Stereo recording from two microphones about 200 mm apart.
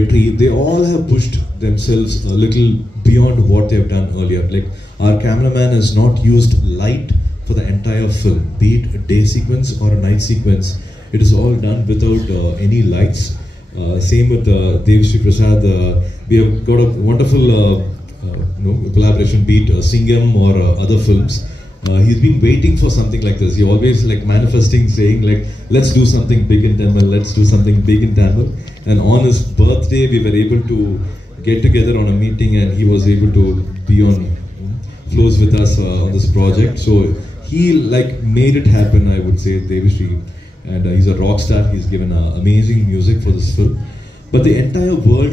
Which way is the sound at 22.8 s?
60° left (ahead or behind).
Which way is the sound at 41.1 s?
60° left (ahead or behind).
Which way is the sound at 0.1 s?
60° left (ahead or behind).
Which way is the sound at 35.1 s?
55° left (ahead or behind).